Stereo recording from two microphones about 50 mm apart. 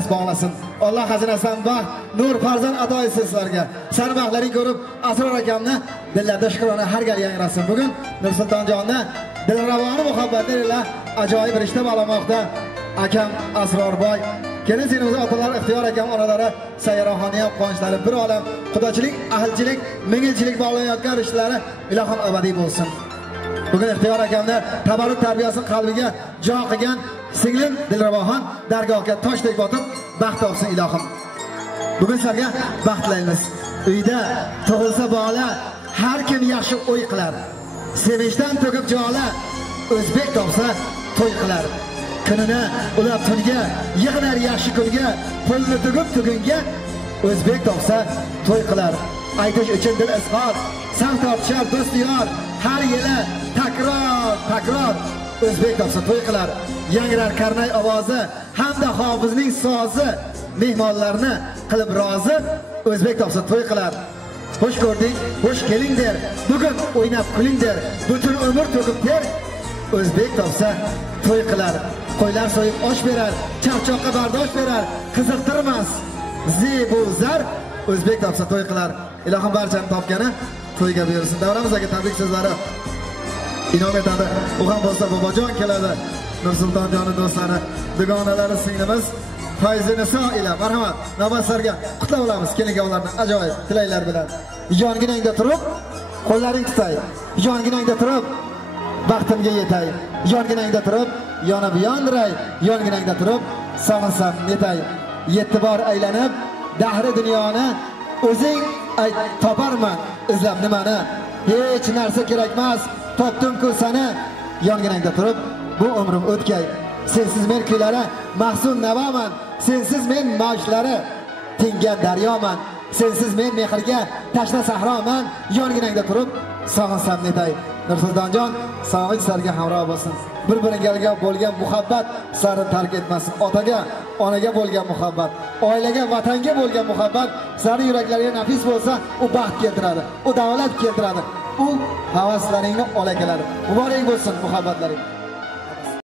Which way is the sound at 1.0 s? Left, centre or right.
Right.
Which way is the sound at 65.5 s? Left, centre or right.
Centre.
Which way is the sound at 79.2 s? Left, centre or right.
Centre.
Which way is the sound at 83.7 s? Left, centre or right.
Centre.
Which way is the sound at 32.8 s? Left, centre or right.
Right.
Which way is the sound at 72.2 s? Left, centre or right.
Centre.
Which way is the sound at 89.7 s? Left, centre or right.
Right.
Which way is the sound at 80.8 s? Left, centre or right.
Centre.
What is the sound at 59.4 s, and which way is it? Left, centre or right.
Speech, right.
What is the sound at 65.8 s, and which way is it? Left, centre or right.
A man's voice, centre.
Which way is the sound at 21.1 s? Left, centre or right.
Right.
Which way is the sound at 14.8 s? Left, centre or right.
Right.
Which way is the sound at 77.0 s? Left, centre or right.
Right.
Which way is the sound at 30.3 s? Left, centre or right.
Right.